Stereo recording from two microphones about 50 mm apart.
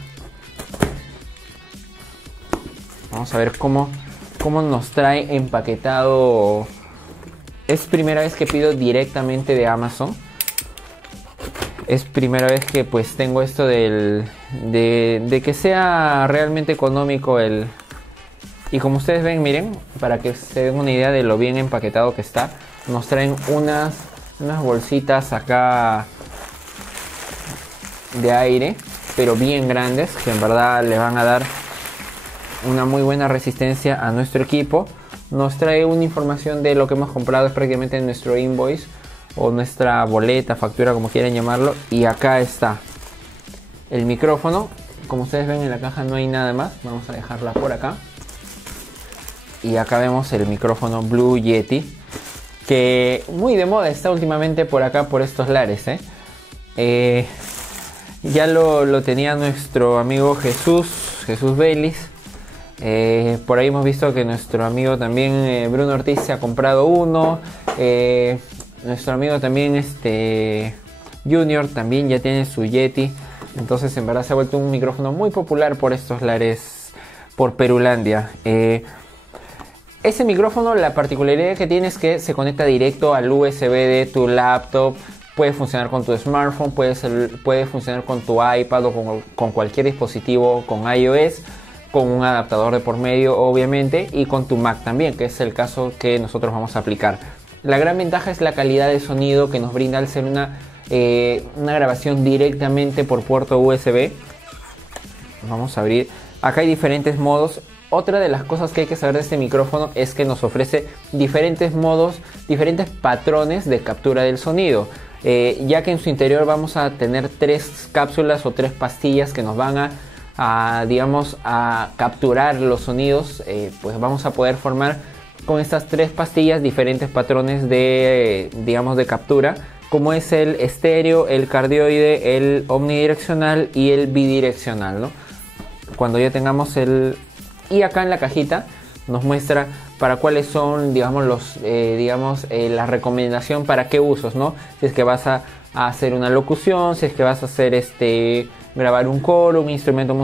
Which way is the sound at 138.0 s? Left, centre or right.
Centre.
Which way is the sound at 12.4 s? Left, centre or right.
Right.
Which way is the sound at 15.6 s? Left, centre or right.
Centre.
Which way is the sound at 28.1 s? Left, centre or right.
Right.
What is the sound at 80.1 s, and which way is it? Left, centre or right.
Speech, centre.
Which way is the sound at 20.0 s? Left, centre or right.
Right.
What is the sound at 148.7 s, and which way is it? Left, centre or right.
Speech, centre.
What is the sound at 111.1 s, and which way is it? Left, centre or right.
Speech, centre.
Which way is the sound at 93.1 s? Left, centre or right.
Centre.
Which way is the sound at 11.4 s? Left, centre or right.
Centre.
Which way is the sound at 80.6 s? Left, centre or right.
Right.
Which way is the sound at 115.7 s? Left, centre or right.
Centre.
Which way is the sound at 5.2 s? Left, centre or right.
Right.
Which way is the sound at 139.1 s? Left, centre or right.
Centre.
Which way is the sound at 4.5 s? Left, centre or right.
Centre.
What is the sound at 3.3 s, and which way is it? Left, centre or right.
Speech, right.